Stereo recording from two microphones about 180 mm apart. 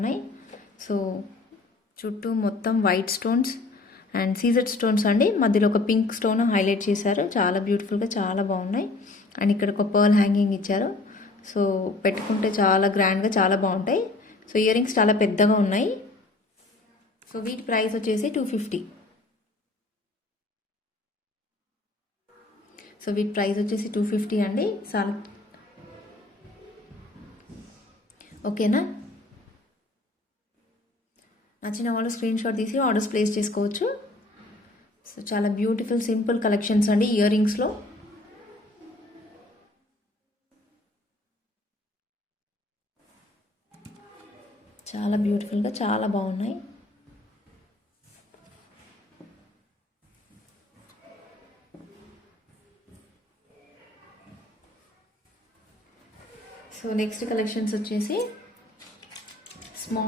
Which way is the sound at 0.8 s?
50° left (ahead or behind).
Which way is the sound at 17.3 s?
50° left (ahead or behind).